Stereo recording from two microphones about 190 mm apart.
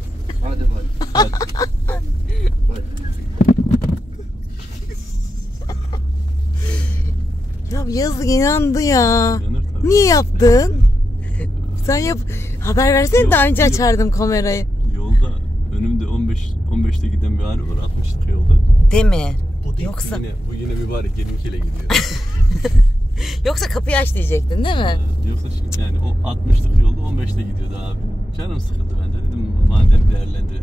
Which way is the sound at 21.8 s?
Centre (ahead or behind).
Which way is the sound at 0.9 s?
20° left (ahead or behind).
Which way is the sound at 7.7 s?
15° left (ahead or behind).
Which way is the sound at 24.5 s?
25° left (ahead or behind).